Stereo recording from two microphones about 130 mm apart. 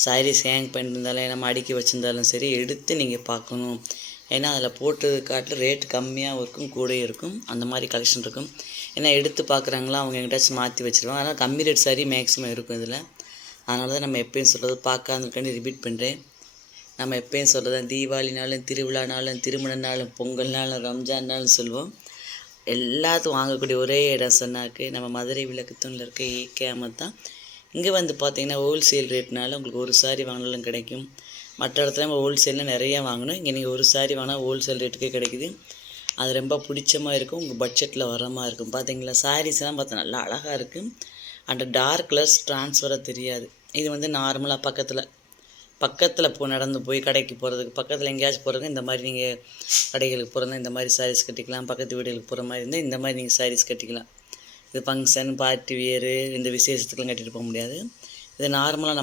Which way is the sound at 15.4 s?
20° left (ahead or behind).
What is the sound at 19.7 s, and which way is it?
Speech, 20° left (ahead or behind).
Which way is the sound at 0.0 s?
20° left (ahead or behind).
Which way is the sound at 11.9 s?
20° left (ahead or behind).